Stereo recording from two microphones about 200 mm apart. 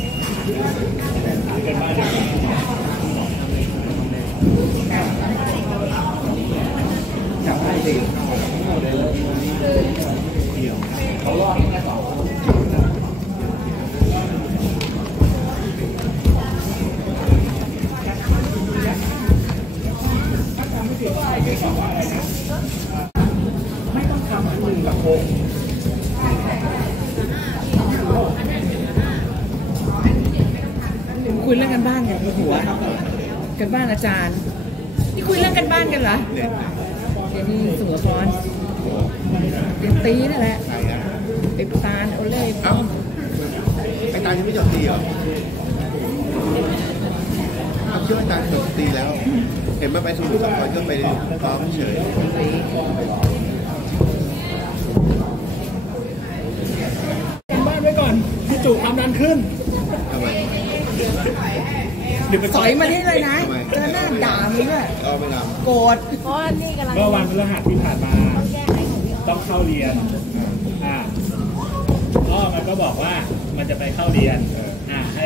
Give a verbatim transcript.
ไม่ต้องทำมือกับโค้งคุยเรื่องกันบ้านกันหัวกันบ้านอาจารย์นี่คุยเรื่องกันบ้านกันเหรอเดี๋ยวนี้สุวรรณเดี๋ยวตีนั่นแหละไอ้ตาลโอเล่เอ้าไอ้ตาลยังไม่จบตีเหรอเอาเชื่อไอ้ตาลจบตีแล้วเห็นมาไปสมุทรสาครก็ไปซ้อมเฉยกันบ้านไว้ก่อนที่จุความดันขึ้นทำไมสอยมาที่เลยนะเจอหน้าด่ามึงอะโกรธเพราะนี่กำลังเมื่อวันพฤหัสที่ผ่านมาต้องเข้าเรียนอ่าพ่อมันก็บอกว่ามันจะไปเข้าเรียนอ่า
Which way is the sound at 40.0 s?
55° left (ahead or behind).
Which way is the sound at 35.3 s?
55° left (ahead or behind).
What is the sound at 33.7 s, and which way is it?
A woman's voice, 55° left (ahead or behind).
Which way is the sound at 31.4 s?
55° left (ahead or behind).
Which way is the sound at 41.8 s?
55° left (ahead or behind).